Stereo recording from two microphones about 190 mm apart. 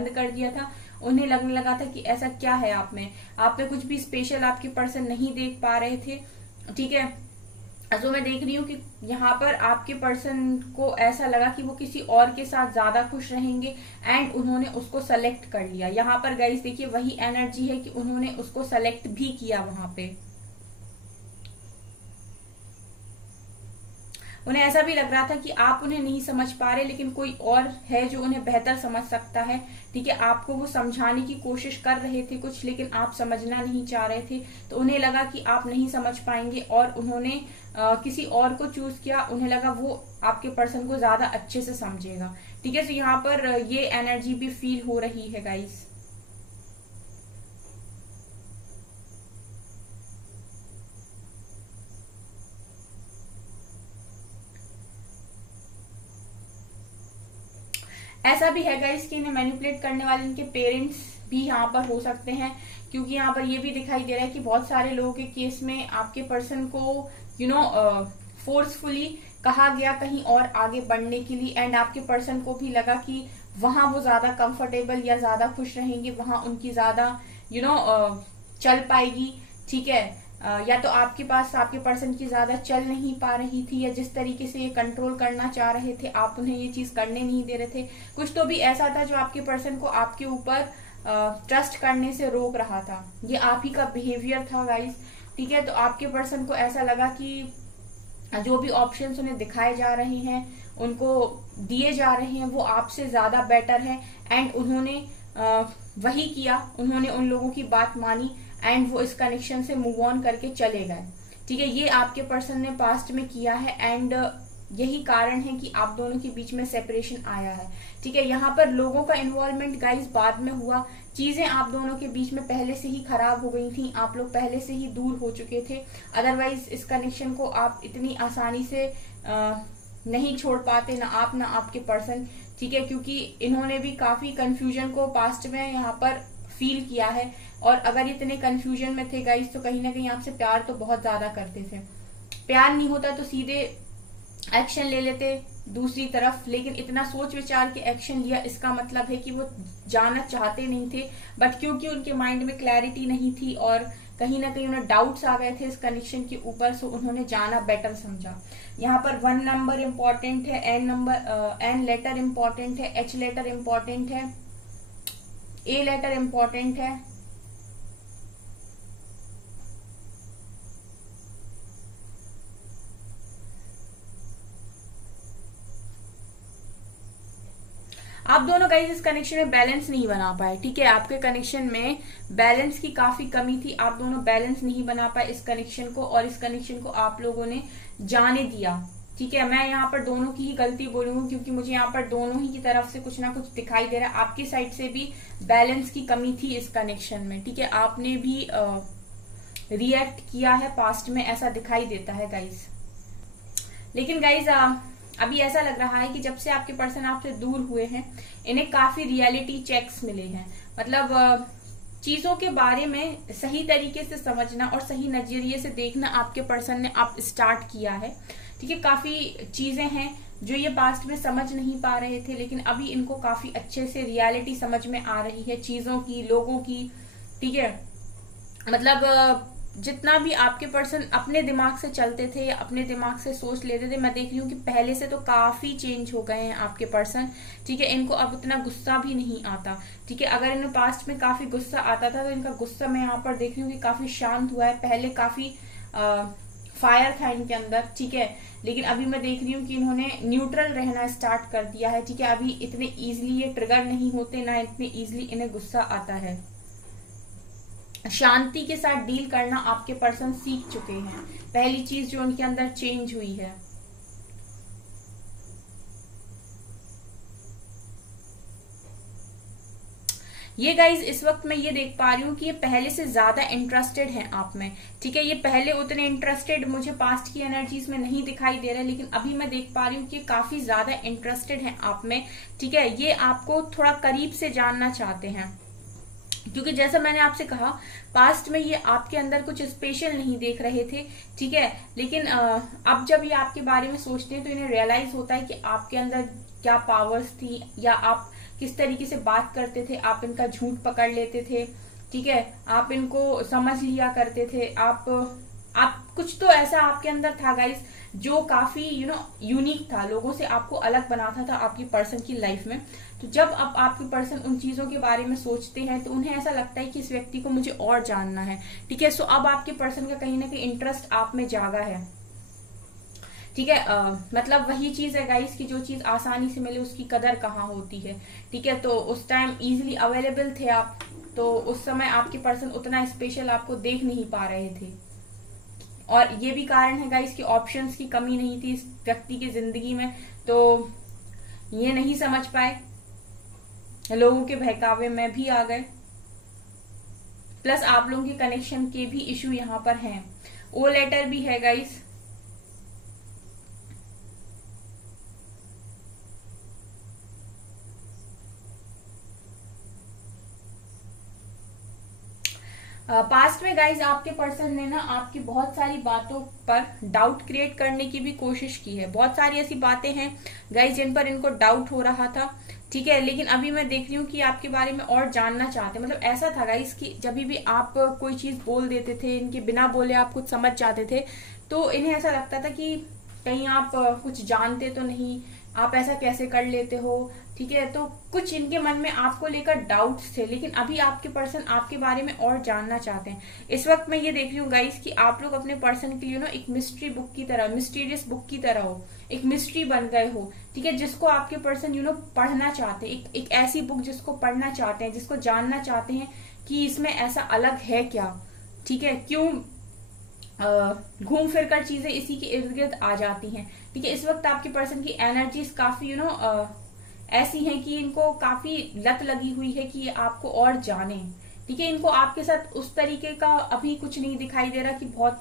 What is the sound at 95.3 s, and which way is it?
A woman's voice, 55° left (ahead or behind).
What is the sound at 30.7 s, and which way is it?
A woman's voice, 55° left (ahead or behind).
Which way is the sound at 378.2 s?
60° left (ahead or behind).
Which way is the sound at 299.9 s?
55° left (ahead or behind).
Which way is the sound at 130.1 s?
55° left (ahead or behind).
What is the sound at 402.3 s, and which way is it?
A woman's voice, 55° left (ahead or behind).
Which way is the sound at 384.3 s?
55° left (ahead or behind).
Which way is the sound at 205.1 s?
55° left (ahead or behind).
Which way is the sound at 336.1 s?
55° left (ahead or behind).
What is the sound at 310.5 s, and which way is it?
A woman's voice, 55° left (ahead or behind).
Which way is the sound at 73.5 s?
55° left (ahead or behind).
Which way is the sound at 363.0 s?
55° left (ahead or behind).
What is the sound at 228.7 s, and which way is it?
A woman's voice, 55° left (ahead or behind).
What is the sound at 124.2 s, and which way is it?
A woman's voice, 55° left (ahead or behind).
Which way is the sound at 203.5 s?
55° left (ahead or behind).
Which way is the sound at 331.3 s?
55° left (ahead or behind).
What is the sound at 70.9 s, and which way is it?
A woman's voice, 55° left (ahead or behind).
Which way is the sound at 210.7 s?
55° left (ahead or behind).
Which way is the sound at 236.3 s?
55° left (ahead or behind).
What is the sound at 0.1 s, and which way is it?
A woman's voice, 55° left (ahead or behind).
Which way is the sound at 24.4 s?
55° left (ahead or behind).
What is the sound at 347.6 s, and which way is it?
A woman's voice, 55° left (ahead or behind).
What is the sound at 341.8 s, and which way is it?
A woman's voice, 55° left (ahead or behind).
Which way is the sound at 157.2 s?
55° left (ahead or behind).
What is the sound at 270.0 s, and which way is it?
A woman's voice, 55° left (ahead or behind).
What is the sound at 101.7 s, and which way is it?
A woman's voice, 55° left (ahead or behind).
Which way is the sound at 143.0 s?
55° left (ahead or behind).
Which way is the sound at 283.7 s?
55° left (ahead or behind).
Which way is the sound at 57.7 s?
55° left (ahead or behind).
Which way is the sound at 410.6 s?
55° left (ahead or behind).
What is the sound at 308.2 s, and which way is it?
A woman's voice, 55° left (ahead or behind).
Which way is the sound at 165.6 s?
55° left (ahead or behind).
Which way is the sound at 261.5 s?
55° left (ahead or behind).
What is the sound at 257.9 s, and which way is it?
A woman's voice, 55° left (ahead or behind).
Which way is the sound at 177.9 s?
55° left (ahead or behind).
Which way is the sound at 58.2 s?
55° left (ahead or behind).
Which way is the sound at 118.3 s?
60° left (ahead or behind).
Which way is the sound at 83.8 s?
55° left (ahead or behind).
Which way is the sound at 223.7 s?
55° left (ahead or behind).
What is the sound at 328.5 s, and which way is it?
A woman's voice, 55° left (ahead or behind).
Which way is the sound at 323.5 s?
55° left (ahead or behind).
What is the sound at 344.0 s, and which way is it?
A woman's voice, 50° left (ahead or behind).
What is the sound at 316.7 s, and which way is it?
A woman's voice, 55° left (ahead or behind).